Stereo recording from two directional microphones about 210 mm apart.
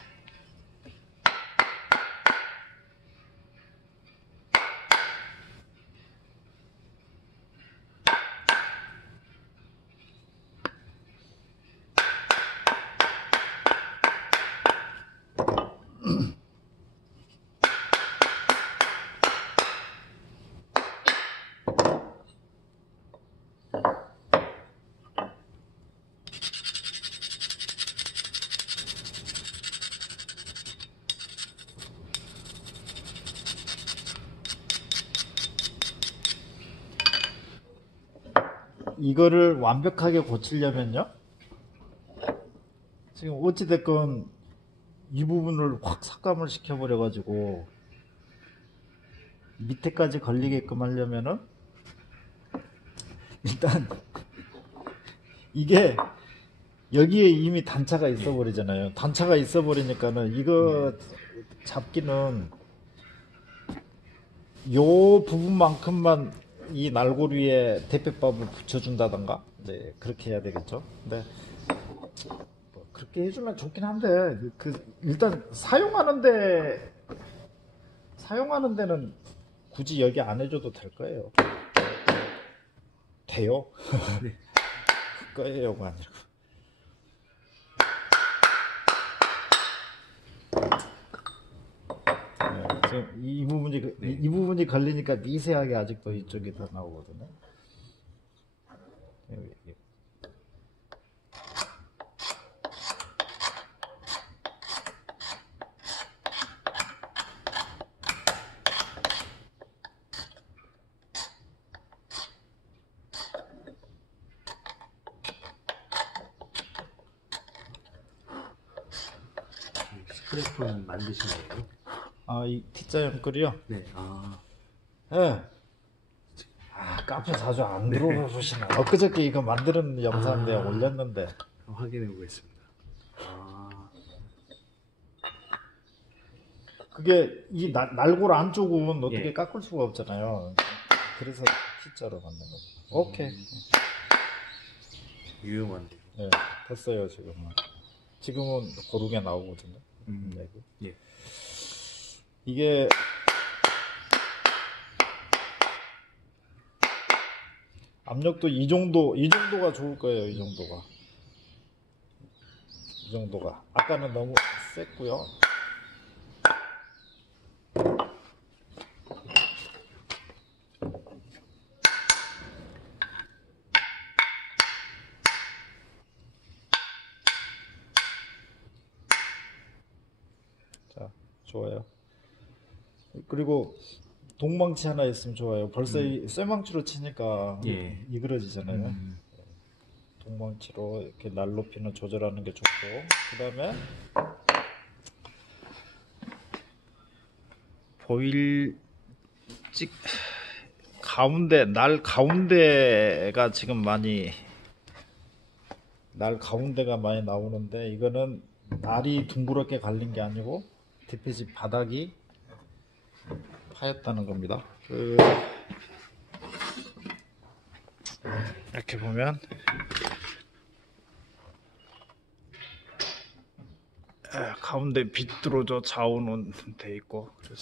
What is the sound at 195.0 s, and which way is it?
Vehicle, 25° left (ahead or behind).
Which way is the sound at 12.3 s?
30° left (ahead or behind).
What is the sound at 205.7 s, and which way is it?
Speech, 20° left (ahead or behind).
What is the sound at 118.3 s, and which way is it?
Filing, 15° left (ahead or behind).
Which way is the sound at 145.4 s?
10° left (ahead or behind).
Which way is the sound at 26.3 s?
30° left (ahead or behind).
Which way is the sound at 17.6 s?
20° left (ahead or behind).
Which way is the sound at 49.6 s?
25° left (ahead or behind).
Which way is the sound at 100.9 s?
20° left (ahead or behind).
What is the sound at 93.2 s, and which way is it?
Speech, 25° left (ahead or behind).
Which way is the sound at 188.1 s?
30° left (ahead or behind).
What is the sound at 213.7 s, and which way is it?
Speech, 30° left (ahead or behind).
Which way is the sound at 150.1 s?
15° left (ahead or behind).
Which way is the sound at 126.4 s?
20° left (ahead or behind).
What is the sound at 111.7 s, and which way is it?
Filing, 15° left (ahead or behind).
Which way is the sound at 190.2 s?
30° left (ahead or behind).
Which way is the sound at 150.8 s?
25° left (ahead or behind).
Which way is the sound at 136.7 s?
20° left (ahead or behind).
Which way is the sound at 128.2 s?
30° left (ahead or behind).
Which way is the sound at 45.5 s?
25° left (ahead or behind).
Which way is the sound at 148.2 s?
20° left (ahead or behind).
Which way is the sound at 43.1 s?
20° left (ahead or behind).